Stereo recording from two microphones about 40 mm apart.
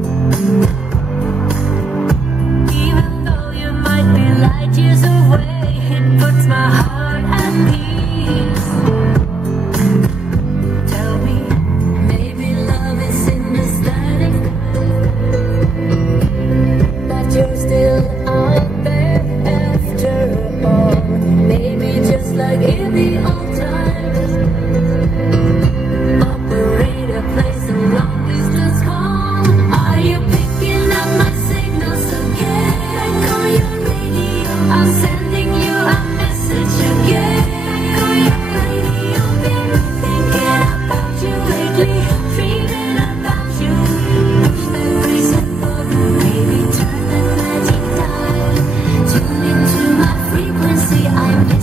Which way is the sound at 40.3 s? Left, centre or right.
Centre.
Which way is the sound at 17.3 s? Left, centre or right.
Centre.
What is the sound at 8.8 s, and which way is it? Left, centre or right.
Music, centre.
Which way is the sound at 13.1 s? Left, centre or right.
Centre.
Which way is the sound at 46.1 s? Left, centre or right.
Right.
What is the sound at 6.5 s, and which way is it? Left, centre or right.
Music, right.